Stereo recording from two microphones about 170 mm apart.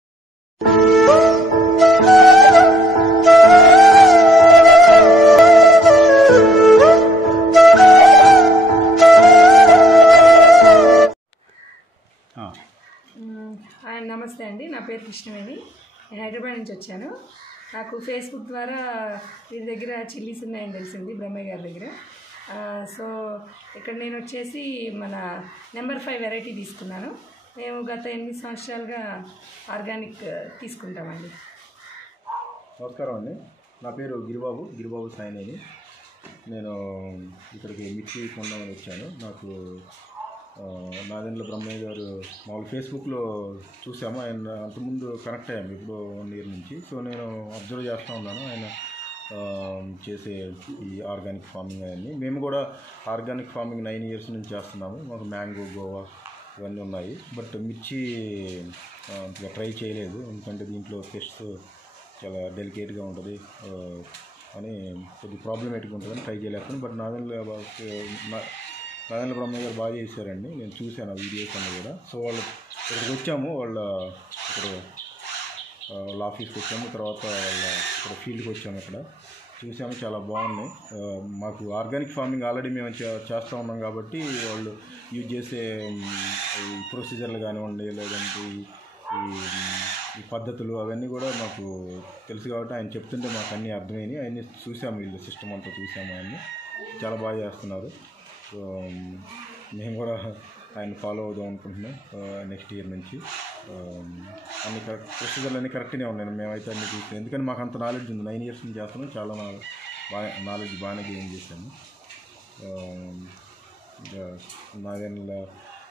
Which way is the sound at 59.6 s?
10° left (ahead or behind).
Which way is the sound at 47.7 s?
10° left (ahead or behind).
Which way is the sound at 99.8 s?
10° left (ahead or behind).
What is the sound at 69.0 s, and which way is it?
Speech, 10° left (ahead or behind).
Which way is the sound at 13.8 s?
25° left (ahead or behind).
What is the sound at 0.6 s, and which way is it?
Music, centre (ahead or behind).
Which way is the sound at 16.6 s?
65° left (ahead or behind).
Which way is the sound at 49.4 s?
15° left (ahead or behind).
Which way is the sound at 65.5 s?
10° left (ahead or behind).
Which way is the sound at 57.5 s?
10° left (ahead or behind).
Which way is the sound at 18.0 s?
20° left (ahead or behind).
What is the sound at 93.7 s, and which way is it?
Speech, 10° left (ahead or behind).